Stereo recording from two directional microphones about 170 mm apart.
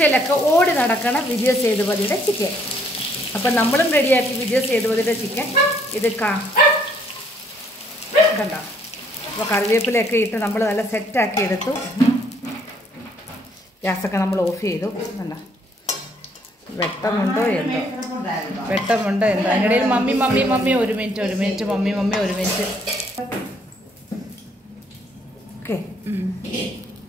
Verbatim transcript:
ഇതിലൊക്കെ ഓടി നടക്കണം വിജയ സേതുപതിയുടെ ചിക്കൻ. അപ്പം നമ്മളും റെഡിയാക്കി വിജയ സേതുപതിയുടെ ചിക്കൻ. ഇത് കാ കണ്ടോ. അപ്പോൾ കറിവേപ്പിലൊക്കെ ഇട്ട് നമ്മൾ നല്ല സെറ്റാക്കി എടുത്തു. ഗ്യാസൊക്കെ നമ്മൾ ഓഫ് ചെയ്തു. കണ്ടോ, വെട്ടമുണ്ടോ എന്തോ വെട്ടമുണ്ടോ എന്തോ അതിനിടയിൽ മമ്മി മമ്മി മമ്മി ഒരു മിനിറ്റ് ഒരു മിനിറ്റ് മമ്മി മമ്മി ഒരു മിനിറ്റ് ഓക്കെ.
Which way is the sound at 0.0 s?
10° left (ahead or behind).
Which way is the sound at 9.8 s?
15° left (ahead or behind).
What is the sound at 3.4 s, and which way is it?
Speech, 15° left (ahead or behind).